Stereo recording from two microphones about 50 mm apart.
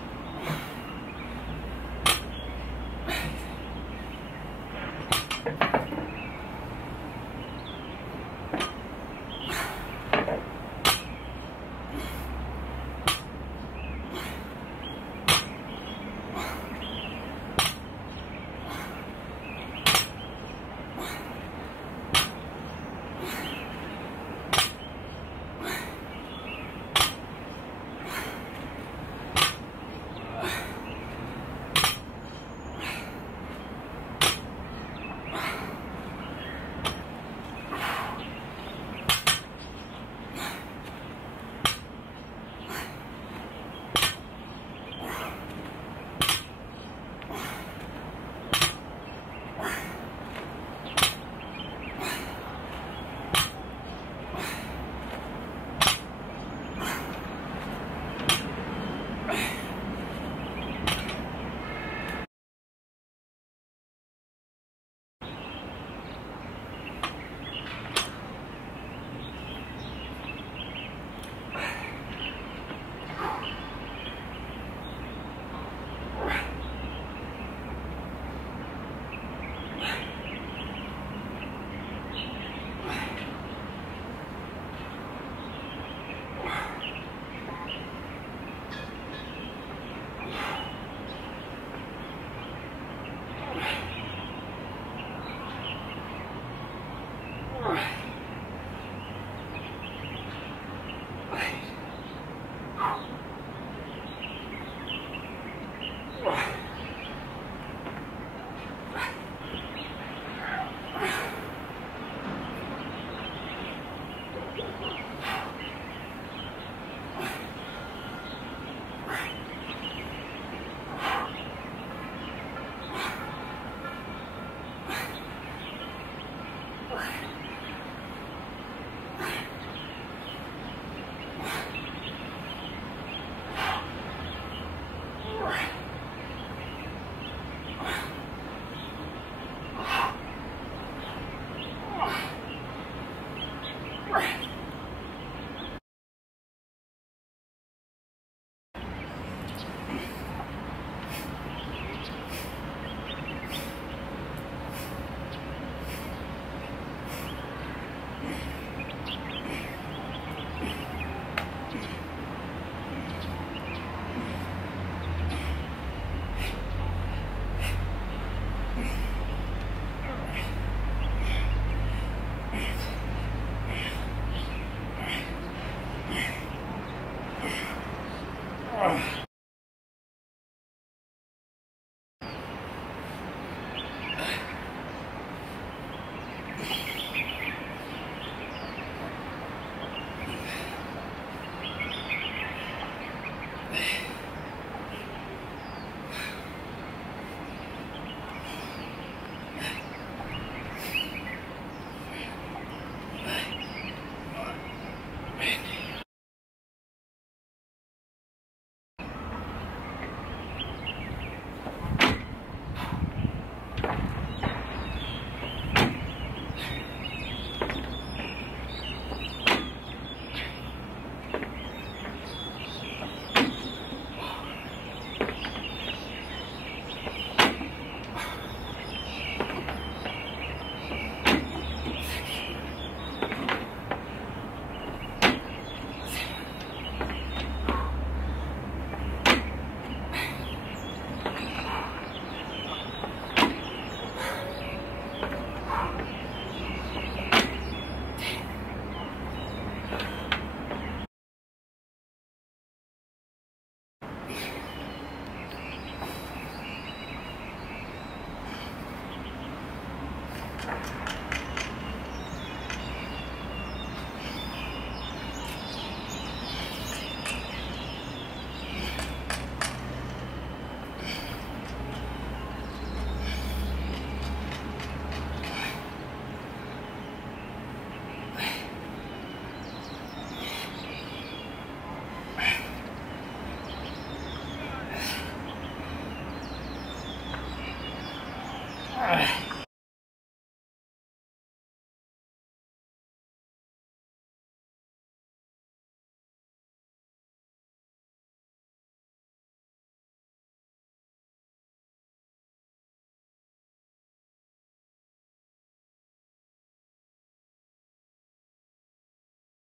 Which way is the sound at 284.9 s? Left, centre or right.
Left.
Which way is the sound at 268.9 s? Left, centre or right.
Centre.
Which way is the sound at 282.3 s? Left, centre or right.
Left.